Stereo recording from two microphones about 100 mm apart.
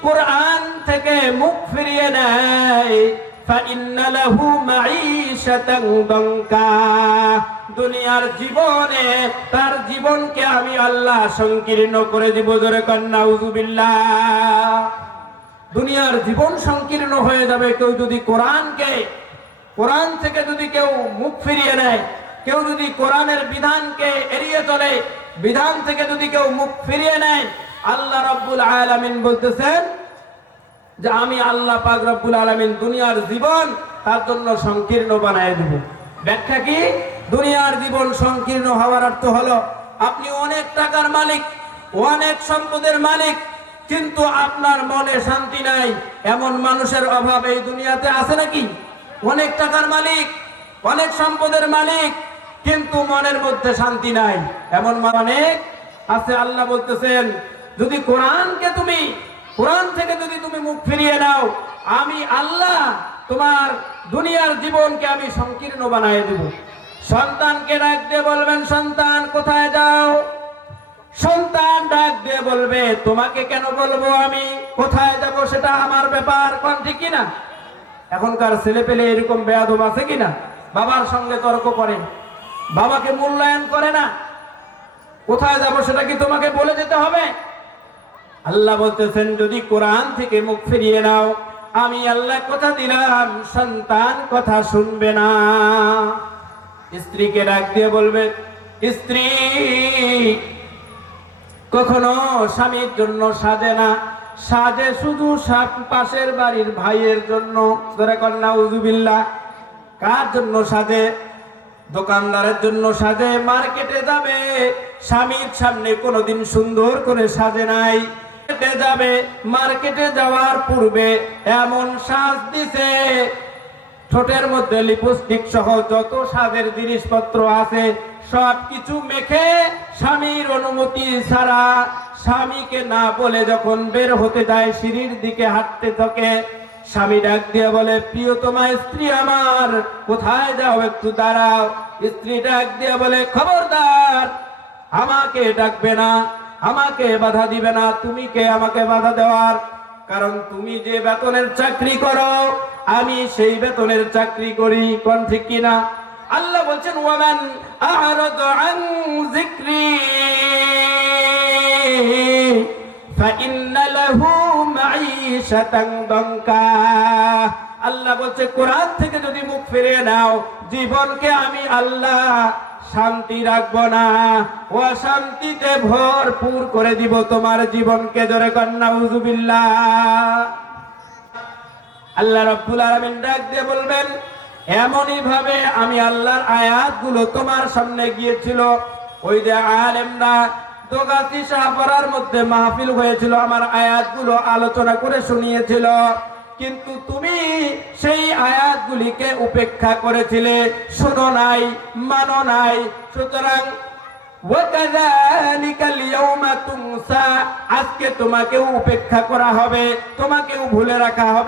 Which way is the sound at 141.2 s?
20° right (ahead or behind).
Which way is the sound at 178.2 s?
20° right (ahead or behind).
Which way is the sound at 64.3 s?
20° right (ahead or behind).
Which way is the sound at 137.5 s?
20° right (ahead or behind).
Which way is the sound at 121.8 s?
15° right (ahead or behind).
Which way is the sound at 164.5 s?
20° right (ahead or behind).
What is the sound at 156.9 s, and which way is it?
A man's voice, 20° right (ahead or behind).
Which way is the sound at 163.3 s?
20° right (ahead or behind).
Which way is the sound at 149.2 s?
20° right (ahead or behind).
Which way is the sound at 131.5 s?
20° right (ahead or behind).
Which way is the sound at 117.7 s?
20° right (ahead or behind).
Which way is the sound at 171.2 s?
20° right (ahead or behind).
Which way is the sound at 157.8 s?
20° right (ahead or behind).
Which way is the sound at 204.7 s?
20° right (ahead or behind).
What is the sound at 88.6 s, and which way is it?
A man's voice, 20° right (ahead or behind).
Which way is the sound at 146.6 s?
15° right (ahead or behind).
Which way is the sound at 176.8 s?
20° right (ahead or behind).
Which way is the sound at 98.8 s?
20° right (ahead or behind).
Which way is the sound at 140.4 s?
20° right (ahead or behind).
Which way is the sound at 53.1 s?
20° right (ahead or behind).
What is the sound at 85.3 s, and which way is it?
Speech, 20° right (ahead or behind).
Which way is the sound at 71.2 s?
20° right (ahead or behind).